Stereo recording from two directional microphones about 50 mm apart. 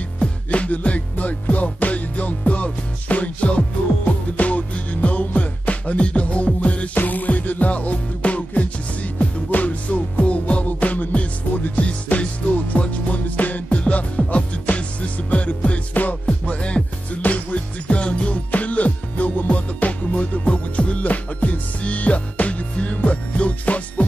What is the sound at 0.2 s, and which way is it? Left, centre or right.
Music, left.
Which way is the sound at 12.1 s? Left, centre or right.
Left.